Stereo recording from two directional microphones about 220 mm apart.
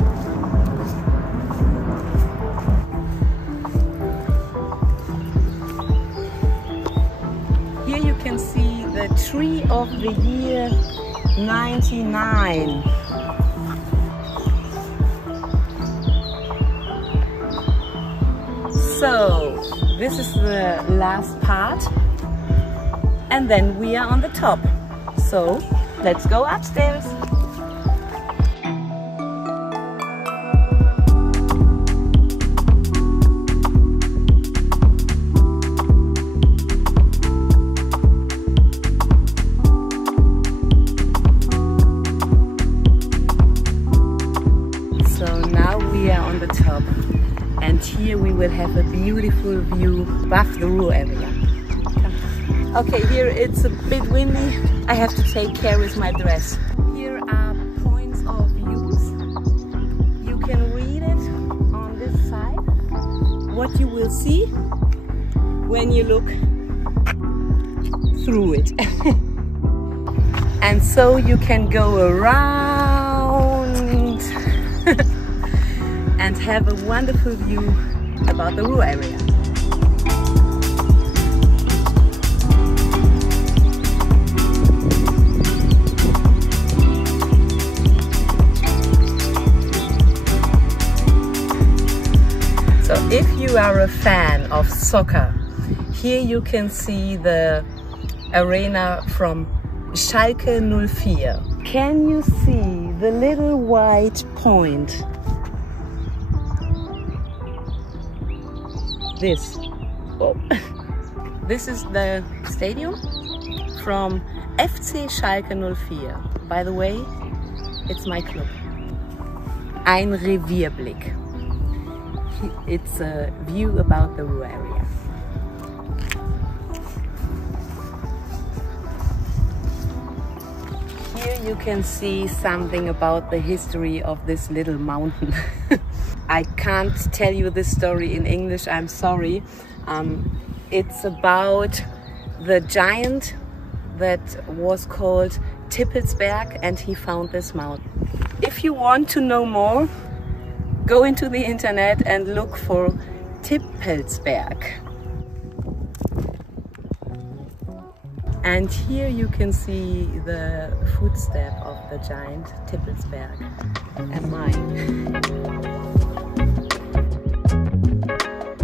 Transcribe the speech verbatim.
Here you can see the tree of the year ninety-nine. So this is the last part, and then we are on the top. So let's go upstairs. So now we are on the top. And here we will have a beautiful view above the Ruhr area. Okay, here it's a bit windy. I have to take care with my dress. Here are points of views. You can read it on this side. What you will see when you look through it. And so you can go around and have a wonderful view about the Ruhr area. So if you are a fan of soccer, here you can see the arena from Schalke oh four. Can you see the little white point? This. Oh. This is the stadium from F C Schalke oh four. By the way, it's my club. Ein Revierblick. It's a view about the Ruhr area. Here you can see something about the history of this little mountain. I can't tell you this story in English, I'm sorry. Um, it's about the giant that was called Tippelsberg, and he found this mountain. If you want to know more, go into the internet and look for Tippelsberg. And here you can see the footstep of the giant Tippelsberg and mine.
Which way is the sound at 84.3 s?
Centre (ahead or behind).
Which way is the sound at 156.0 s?
35° right (ahead or behind).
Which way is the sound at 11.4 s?
5° left (ahead or behind).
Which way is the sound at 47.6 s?
Centre (ahead or behind).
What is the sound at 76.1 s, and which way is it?
Music, 5° left (ahead or behind).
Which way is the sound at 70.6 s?
5° left (ahead or behind).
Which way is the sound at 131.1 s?
Centre (ahead or behind).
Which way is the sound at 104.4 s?
40° right (ahead or behind).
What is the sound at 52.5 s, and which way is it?
Speech, 5° left (ahead or behind).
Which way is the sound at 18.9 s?
10° left (ahead or behind).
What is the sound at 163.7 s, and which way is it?
Music, centre (ahead or behind).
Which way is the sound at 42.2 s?
Centre (ahead or behind).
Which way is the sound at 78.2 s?
5° left (ahead or behind).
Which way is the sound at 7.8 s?
5° left (ahead or behind).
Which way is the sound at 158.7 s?
Centre (ahead or behind).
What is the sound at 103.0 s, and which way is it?
Speech, centre (ahead or behind).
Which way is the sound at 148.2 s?
5° left (ahead or behind).